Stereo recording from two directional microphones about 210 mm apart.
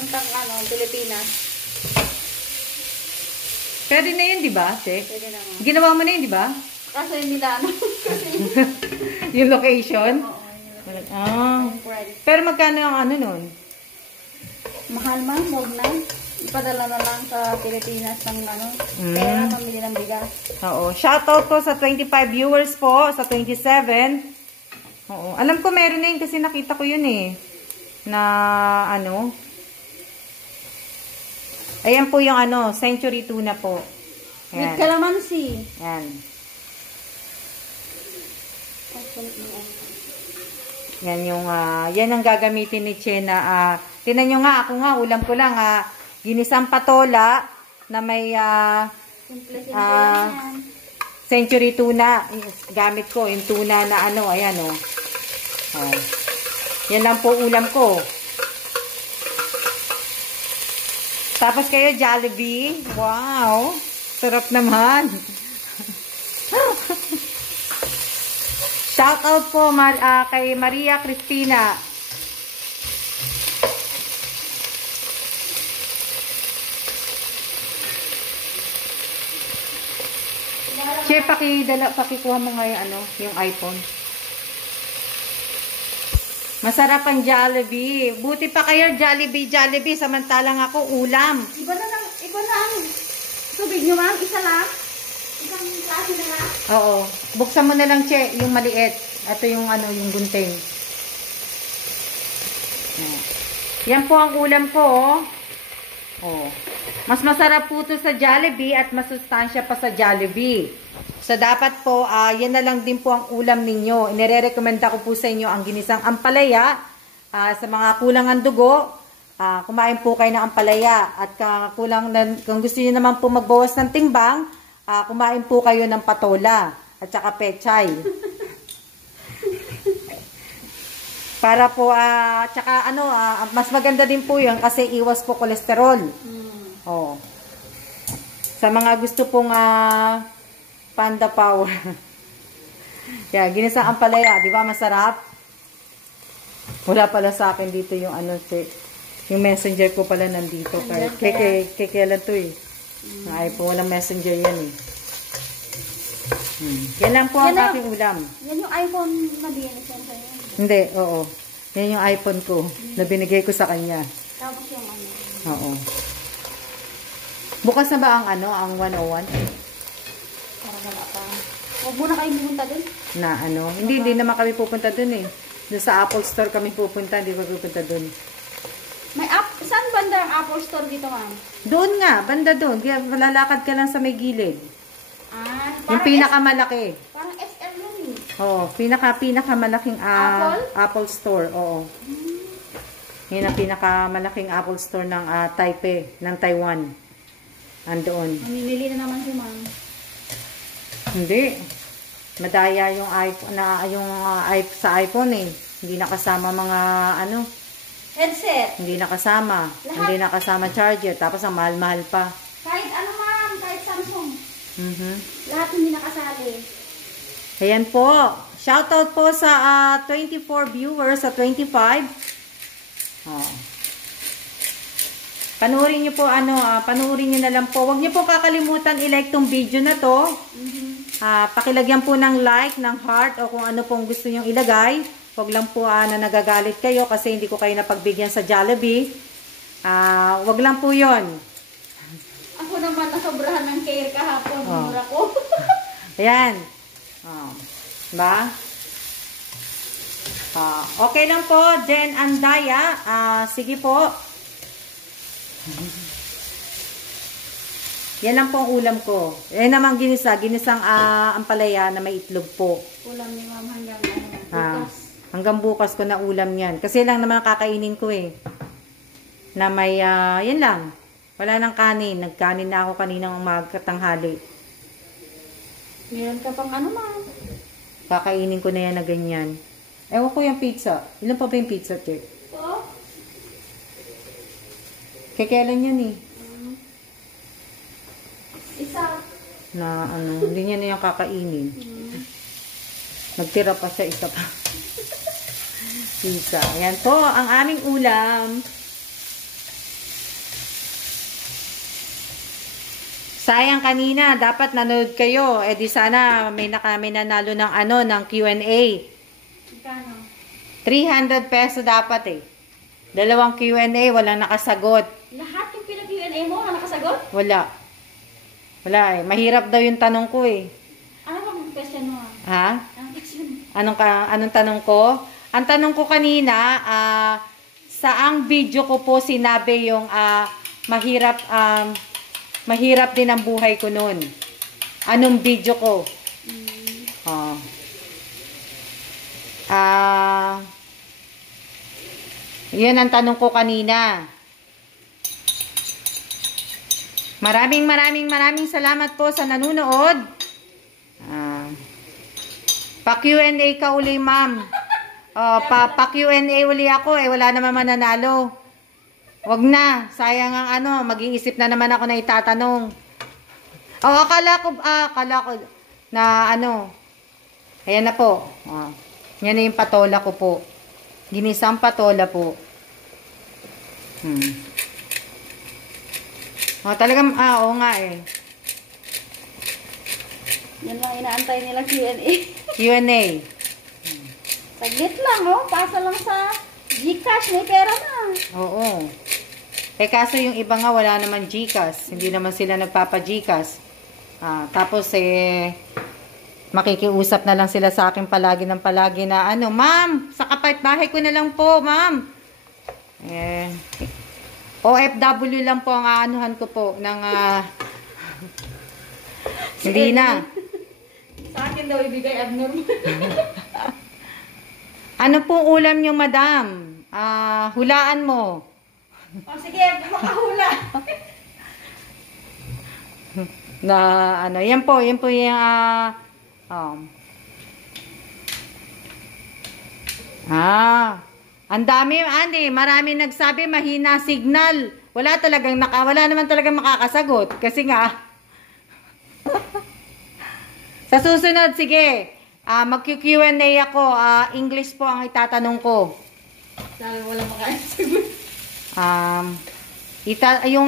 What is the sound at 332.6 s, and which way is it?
A woman's voice, 25° left (ahead or behind).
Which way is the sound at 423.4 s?
30° left (ahead or behind).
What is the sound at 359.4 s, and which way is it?
A woman's voice, 20° left (ahead or behind).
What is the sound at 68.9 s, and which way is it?
Sizzle, 20° left (ahead or behind).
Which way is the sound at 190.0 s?
45° left (ahead or behind).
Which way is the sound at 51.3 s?
25° left (ahead or behind).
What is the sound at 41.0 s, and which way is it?
Speech, 15° left (ahead or behind).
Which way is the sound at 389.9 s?
30° left (ahead or behind).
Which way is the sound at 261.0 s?
35° left (ahead or behind).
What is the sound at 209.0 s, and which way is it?
A woman's voice, 35° left (ahead or behind).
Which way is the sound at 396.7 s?
20° left (ahead or behind).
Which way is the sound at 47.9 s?
20° left (ahead or behind).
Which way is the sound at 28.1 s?
15° left (ahead or behind).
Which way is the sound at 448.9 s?
30° left (ahead or behind).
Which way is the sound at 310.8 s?
25° left (ahead or behind).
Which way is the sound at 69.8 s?
20° left (ahead or behind).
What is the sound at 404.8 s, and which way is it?
A woman's voice, 30° left (ahead or behind).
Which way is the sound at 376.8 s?
30° left (ahead or behind).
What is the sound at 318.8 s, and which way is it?
Speech, 25° left (ahead or behind).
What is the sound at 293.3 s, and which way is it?
Stir, 30° left (ahead or behind).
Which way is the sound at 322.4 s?
25° left (ahead or behind).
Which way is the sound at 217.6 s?
35° left (ahead or behind).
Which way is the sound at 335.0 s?
25° left (ahead or behind).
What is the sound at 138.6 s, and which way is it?
A woman's voice, 35° left (ahead or behind).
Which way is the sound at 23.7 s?
15° left (ahead or behind).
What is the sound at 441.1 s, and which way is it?
A woman's voice, 25° left (ahead or behind).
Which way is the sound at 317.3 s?
25° left (ahead or behind).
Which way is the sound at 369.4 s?
25° left (ahead or behind).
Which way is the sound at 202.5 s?
35° left (ahead or behind).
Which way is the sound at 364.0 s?
15° left (ahead or behind).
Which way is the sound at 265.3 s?
30° left (ahead or behind).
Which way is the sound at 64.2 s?
25° left (ahead or behind).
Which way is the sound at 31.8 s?
20° left (ahead or behind).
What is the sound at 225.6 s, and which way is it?
Speech, 35° left (ahead or behind).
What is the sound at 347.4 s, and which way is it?
A woman's voice, 25° left (ahead or behind).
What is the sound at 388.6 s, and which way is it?
Speech, 30° left (ahead or behind).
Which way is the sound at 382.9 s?
30° left (ahead or behind).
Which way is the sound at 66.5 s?
20° left (ahead or behind).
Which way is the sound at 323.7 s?
30° left (ahead or behind).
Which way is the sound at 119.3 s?
30° left (ahead or behind).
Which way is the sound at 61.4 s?
20° left (ahead or behind).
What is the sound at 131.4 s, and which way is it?
A woman's voice, 40° left (ahead or behind).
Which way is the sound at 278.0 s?
35° left (ahead or behind).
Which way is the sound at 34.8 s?
15° right (ahead or behind).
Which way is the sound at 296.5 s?
30° left (ahead or behind).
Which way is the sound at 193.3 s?
35° left (ahead or behind).